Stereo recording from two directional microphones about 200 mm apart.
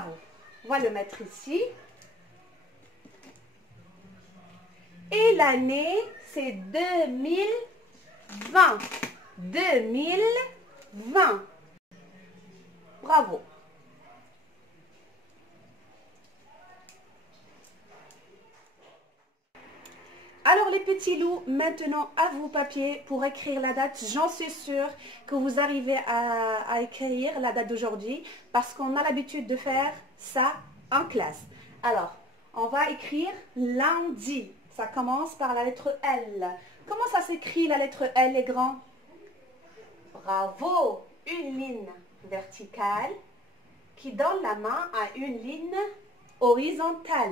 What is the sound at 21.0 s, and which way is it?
A woman's voice, 25° right (ahead or behind).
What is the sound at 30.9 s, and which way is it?
Speech, 25° right (ahead or behind).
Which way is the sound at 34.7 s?
25° right (ahead or behind).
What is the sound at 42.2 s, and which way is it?
A woman's voice, centre (ahead or behind).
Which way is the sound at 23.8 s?
20° right (ahead or behind).